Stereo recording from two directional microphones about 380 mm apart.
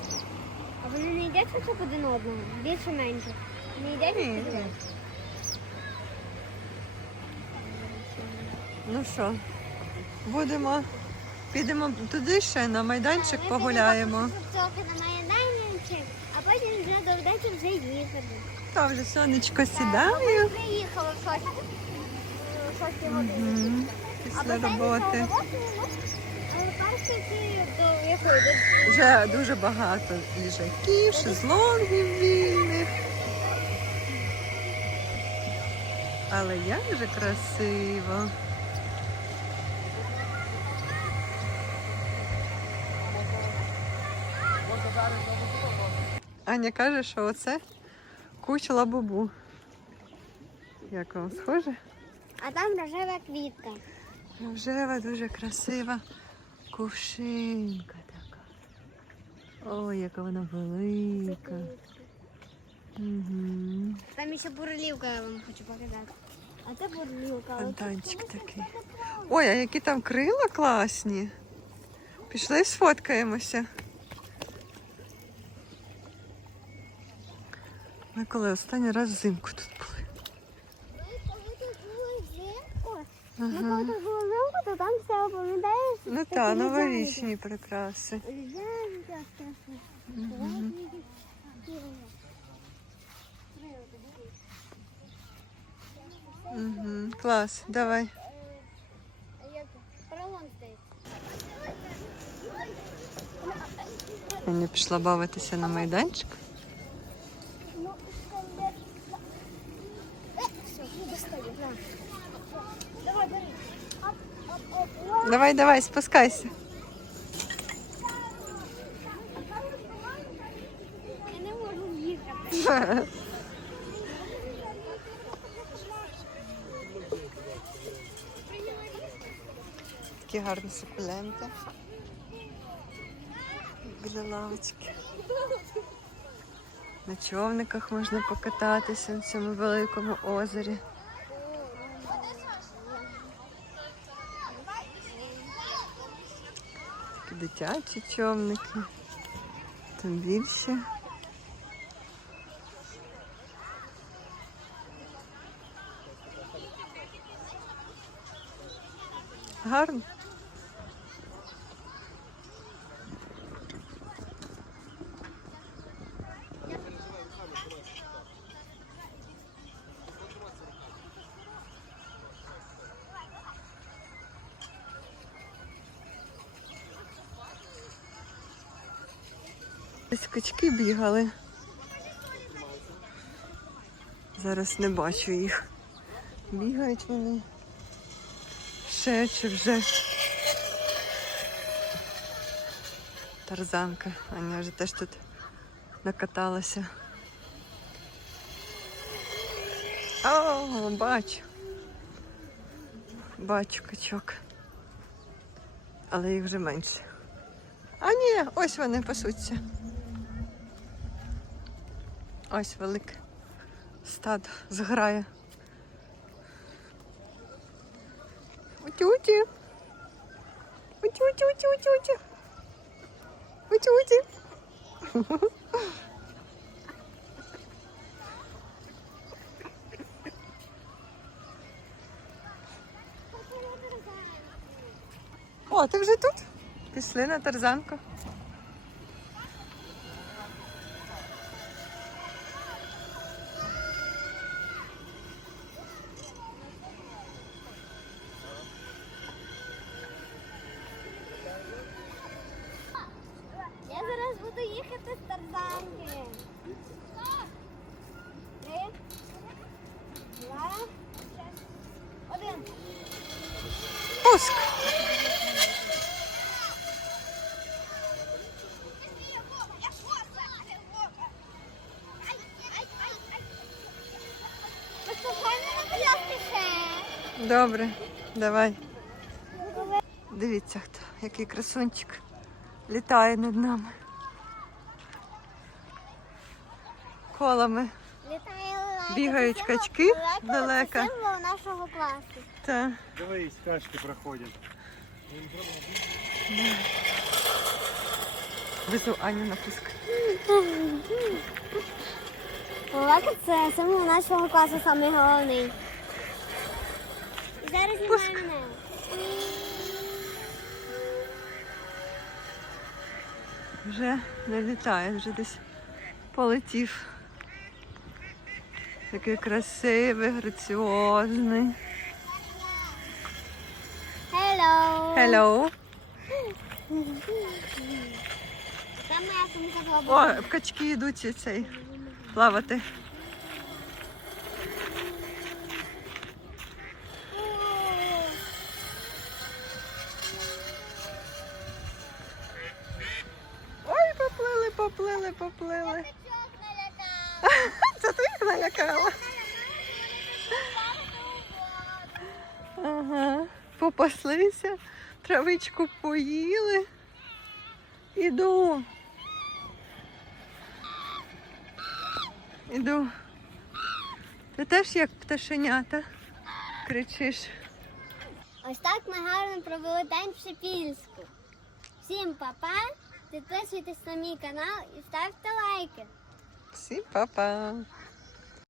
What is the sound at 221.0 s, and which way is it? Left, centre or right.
Speech, centre.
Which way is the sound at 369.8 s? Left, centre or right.
Centre.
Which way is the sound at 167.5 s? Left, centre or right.
Centre.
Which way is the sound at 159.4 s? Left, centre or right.
Centre.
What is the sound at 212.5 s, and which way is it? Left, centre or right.
Speech, centre.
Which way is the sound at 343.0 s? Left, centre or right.
Centre.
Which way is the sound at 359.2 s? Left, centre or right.
Left.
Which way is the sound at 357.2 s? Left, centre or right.
Centre.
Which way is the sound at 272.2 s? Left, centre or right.
Centre.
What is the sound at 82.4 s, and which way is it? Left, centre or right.
A child's voice, centre.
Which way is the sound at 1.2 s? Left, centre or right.
Right.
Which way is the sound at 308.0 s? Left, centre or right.
Centre.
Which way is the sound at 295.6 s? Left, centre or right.
Left.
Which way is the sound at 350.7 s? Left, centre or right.
Centre.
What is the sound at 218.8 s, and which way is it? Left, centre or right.
Speech, centre.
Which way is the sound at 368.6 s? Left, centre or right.
Centre.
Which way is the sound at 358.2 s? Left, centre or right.
Centre.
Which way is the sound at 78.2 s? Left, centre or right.
Centre.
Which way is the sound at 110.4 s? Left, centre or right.
Centre.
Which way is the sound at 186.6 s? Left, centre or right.
Centre.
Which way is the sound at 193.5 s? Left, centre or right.
Centre.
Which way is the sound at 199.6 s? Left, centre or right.
Left.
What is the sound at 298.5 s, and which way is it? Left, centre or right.
Speech, centre.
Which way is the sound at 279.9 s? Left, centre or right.
Centre.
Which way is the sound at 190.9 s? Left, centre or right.
Centre.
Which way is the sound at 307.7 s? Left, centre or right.
Centre.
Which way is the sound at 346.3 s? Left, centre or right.
Centre.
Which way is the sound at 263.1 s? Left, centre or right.
Centre.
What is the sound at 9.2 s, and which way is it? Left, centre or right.
Speech, centre.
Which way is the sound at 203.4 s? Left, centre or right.
Centre.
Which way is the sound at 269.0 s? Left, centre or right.
Centre.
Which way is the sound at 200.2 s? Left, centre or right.
Centre.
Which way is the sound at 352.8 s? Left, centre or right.
Centre.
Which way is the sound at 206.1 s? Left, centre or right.
Centre.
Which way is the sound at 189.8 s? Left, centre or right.
Centre.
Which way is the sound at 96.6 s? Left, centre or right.
Centre.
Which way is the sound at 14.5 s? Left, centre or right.
Centre.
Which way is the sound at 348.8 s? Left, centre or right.
Centre.